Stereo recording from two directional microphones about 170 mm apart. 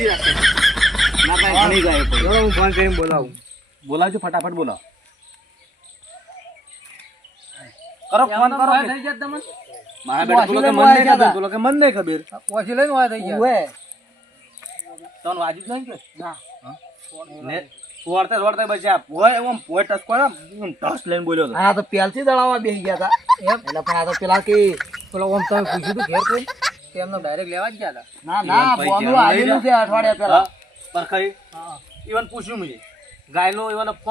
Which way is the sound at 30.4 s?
25° right (ahead or behind).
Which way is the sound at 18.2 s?
40° right (ahead or behind).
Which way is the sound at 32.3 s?
5° right (ahead or behind).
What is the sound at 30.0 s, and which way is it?
Speech, 10° left (ahead or behind).